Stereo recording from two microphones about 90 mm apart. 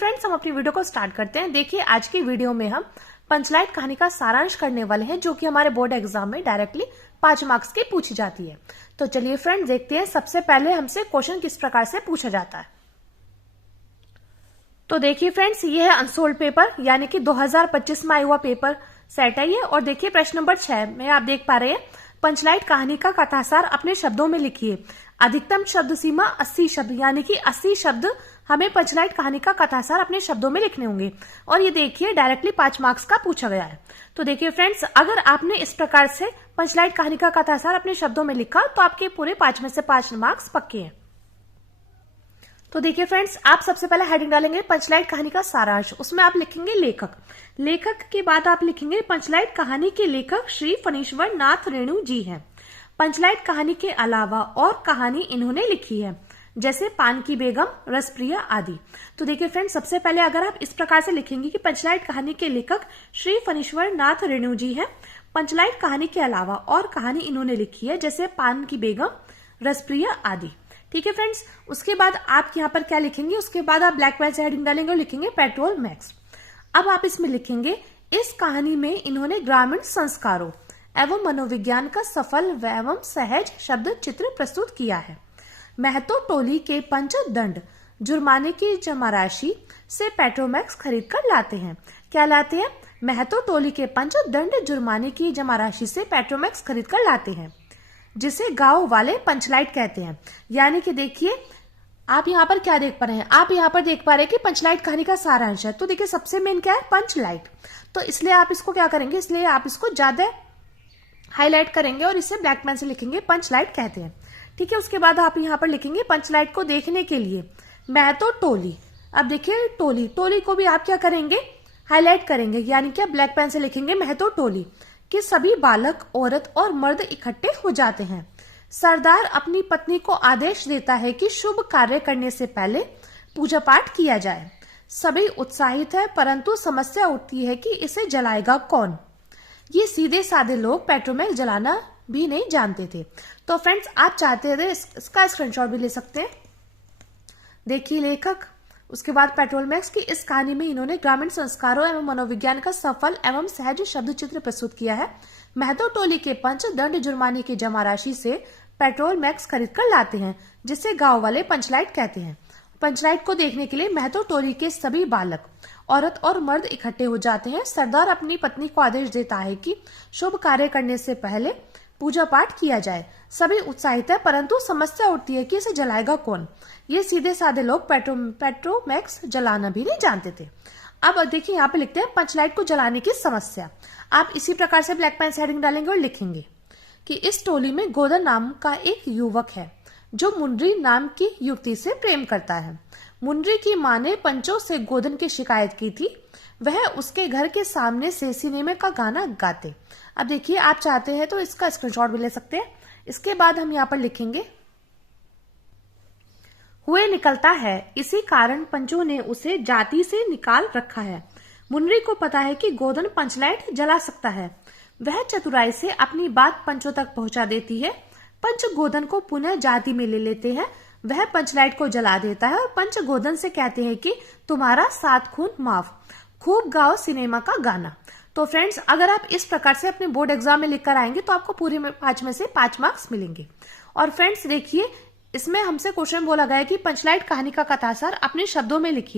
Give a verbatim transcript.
Friends, हम अपनी video को स्टार्ट करते हैं। देखिए, आज की वीडियो में हम पंचलाइट कहानी का सारांश करने वाले हैं, जो कि हमारे बोर्ड एग्जाम में डायरेक्टली पांच मार्क्स की पूछी जाती है। तो चलिए फ्रेंड्स, देखते हैं सबसे पहले हमसे क्वेश्चन किस प्रकार से पूछा जाता है। तो देखिए फ्रेंड्स, ये है अनसोल्ड पेपर, यानी कि दो हज़ार पच्चीस में आया हुआ पेपर सेट है ये। और देखिए प्रश्न नंबर छह में आप देख पा रहे हैं, पंचलाइट कहानी का कथासार अपने शब्दों में लिखिए। अधिकतम शब्द सीमा अस्सी शब्द, यानी कि अस्सी शब्द हमें पंचलाइट कहानी का कथासार अपने शब्दों में लिखने होंगे। और ये देखिए डायरेक्टली पांच मार्क्स का पूछा गया है। तो देखिए फ्रेंड्स, अगर आपने इस प्रकार से पंचलाइट कहानी का कथासार अपने शब्दों में लिखा तो आपके पूरे पांच में से पांच मार्क्स पक्के हैं। तो देखिए फ्रेंड्स, आप सबसे पहले हेडिंग डालेंगे पंचलाइट कहानी का सारांश। उसमें आप लिखेंगे लेखक। लेखक के बाद आप लिखेंगे पंचलाइट कहानी के लेखक श्री फणीश्वर नाथ रेणु जी हैं। पंचलाइट कहानी के अलावा और कहानी इन्होंने लिखी है, जैसे पान की बेगम, रसप्रिया आदि। तो देखिए फ्रेंड्स, सबसे पहले अगर आप इस प्रकार से लिखेंगे कि पंचलाइट कहानी के लेखक श्री फणीश्वर नाथ रेणु जी हैं, पंचलाइट कहानी के अलावा और कहानी इन्होंने लिखी है, जैसे पान की बेगम, रसप्रिया आदि। ठीक है फ्रेंड्स, उसके बाद आप यहाँ पर क्या लिखेंगे, उसके बाद आप ब्लैक पेन से हेडिंग डालेंगे और लिखेंगे पेट्रोल मैक्स। अब आप इसमें लिखेंगे, इस कहानी में इन्होंने ग्रामीण संस्कारों एवं मनोविज्ञान का सफल एवं सहज शब्द चित्र प्रस्तुत किया है। महतो टोली के पंचदंड जुर्माने की जमा राशि से पेट्रोमैक्स खरीद कर लाते हैं। क्या लाते हैं? महतो टोली के पंचदंड जुर्माने की जमा राशि से पेट्रोमैक्स खरीद कर लाते हैं, जिसे गांव वाले पंचलाइट कहते हैं। यानी कि देखिए, आप यहाँ पर क्या देख पा रहे हैं, आप यहाँ पर देख पा रहे हैं कि पंचलाइट कहानी का सारांश है। तो देखिए सबसे मेन क्या है, पंचलाइट। तो इसलिए आप इसको क्या करेंगे, इसलिए आप इसको ज्यादा हाईलाइट करेंगे और इसे ब्लैक पेन से लिखेंगे पंचलाइट कहते हैं। ठीक है, उसके बाद आप यहाँ पर लिखेंगे पंचलाइट को देखने के लिए महतो टोली। अब देखिए टोली, टोली को भी आप क्या करेंगे, हाईलाइट करेंगे, यानी कि ब्लैक पेन से लिखेंगे महतो टोली कि सभी बालक, औरत और मर्द इकट्ठे हो जाते हैं। सरदार अपनी पत्नी को आदेश देता है कि शुभ कार्य करने से पहले पूजा पाठ किया जाए। सभी उत्साहित है, परंतु समस्या उठती है कि इसे जलाएगा कौन। ये सीधे साधे लोग पेट्रोमैक्स जलाना भी नहीं जानते थे। तो फ्रेंड्स, आप चाहते थे इस, इसका स्क्रीनशॉट भी ले सकते हैं। देखिए लेखक, उसके बाद पेट्रोलमैक्स की इस कहानी में इन्होंने ग्रामीण संस्कारों एवं मनोविज्ञान का सफल एवं सहज शब्द चित्र प्रस्तुत किया है। महतो टोली के पंचदंड जुर्माने की जमा राशि से पेट्रोलमैक्स खरीद कर लाते हैं, जिसे गांव वाले पंचलाइट कहते हैं। पंचलाइट को देखने के लिए महतो टोली के सभी बालक, औरत और मर्द इकट्ठे हो जाते हैं। सरदार अपनी पत्नी को आदेश देता है कि शुभ कार्य करने से पहले पूजा पाठ किया जाए। सभी उत्साहित है, परंतु समस्या उठती है कि इसे जलाएगा कौन। ये सीधे साधे लोग पेट्रो पेट्रोमैक्स जलाना भी नहीं जानते थे। अब देखिए यहाँ पे लिखते हैं पंचलाइट को जलाने की समस्या। आप इसी प्रकार से ब्लैक पेन से हेडिंग डालेंगे और लिखेंगे कि इस टोली में गोदन नाम का एक युवक है, जो मुंडरी नाम की युवती से प्रेम करता है। मुंडरी की मां ने पंचों से गोदन की शिकायत की थी, वह उसके घर के सामने से सिनेमा का गाना गाते। अब देखिए, आप चाहते हैं तो इसका स्क्रीनशॉट भी ले सकते हैं। इसके बाद हम यहाँ पर लिखेंगे, हुए निकलता है, इसी कारण पंचों ने उसे जाति से निकाल रखा है। मुंडरी को पता है कि गोदन पंचलाइट जला सकता है। वह चतुराई से अपनी बात पंचों तक पहुंचा देती है। पंच गोदन को पुनः जाति में ले लेते हैं। वह पंचलाइट को जला देता है और पंच गोदन से कहते हैं कि तुम्हारा सात खून माफ, खूब गाओ सिनेमा का गाना। तो फ्रेंड्स, अगर आप इस प्रकार से अपने बोर्ड एग्जाम में लिखकर आएंगे तो आपको पूरे में पांच में से पांच मार्क्स मिलेंगे। और फ्रेंड्स देखिए, इसमें हमसे क्वेश्चन बोला गया है कि पंचलाइट कहानी का कथासार अपने शब्दों में लिखिए।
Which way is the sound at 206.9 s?
25° left (ahead or behind).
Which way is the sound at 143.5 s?
35° left (ahead or behind).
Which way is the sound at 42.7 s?
25° left (ahead or behind).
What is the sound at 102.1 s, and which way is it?
A woman's voice, 45° left (ahead or behind).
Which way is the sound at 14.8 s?
20° left (ahead or behind).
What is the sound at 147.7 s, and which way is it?
A woman's voice, 35° left (ahead or behind).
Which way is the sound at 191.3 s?
40° left (ahead or behind).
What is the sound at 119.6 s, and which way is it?
A woman's voice, 45° left (ahead or behind).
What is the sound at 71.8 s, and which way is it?
A woman's voice, 35° left (ahead or behind).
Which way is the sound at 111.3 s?
45° left (ahead or behind).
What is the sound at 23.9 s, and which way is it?
A woman's voice, 30° left (ahead or behind).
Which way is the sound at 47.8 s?
15° left (ahead or behind).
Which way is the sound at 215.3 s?
25° left (ahead or behind).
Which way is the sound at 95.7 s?
35° left (ahead or behind).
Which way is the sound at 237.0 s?
15° left (ahead or behind).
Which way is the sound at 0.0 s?
30° left (ahead or behind).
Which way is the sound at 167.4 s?
40° left (ahead or behind).